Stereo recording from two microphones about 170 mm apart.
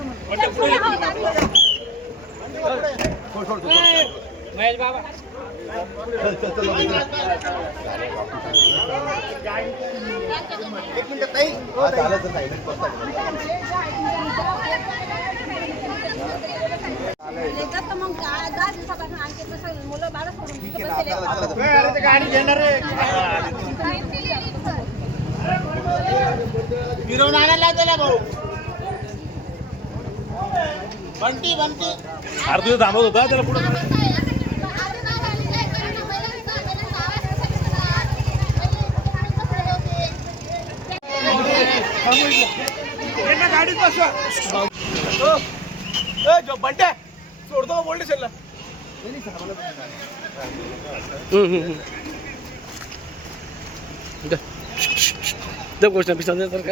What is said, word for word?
महेश बाबा एक मिनिट ताई मग दहा दिवसापासून आणखी कसं मुलं बारा सोडून गाडी घेणार फिरवून आणायला दिला भाऊ बंटी बंटी अरे तुझं थांबत होता त्याला पुढे गाडीत बसवा जो बंटे सोडतो बोलते चल गोष्ट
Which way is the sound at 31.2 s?
35° right (ahead or behind).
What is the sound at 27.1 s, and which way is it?
A man's voice, 45° right (ahead or behind).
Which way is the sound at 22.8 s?
5° right (ahead or behind).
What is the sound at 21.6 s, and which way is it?
Speech, 75° right (ahead or behind).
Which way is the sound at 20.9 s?
20° right (ahead or behind).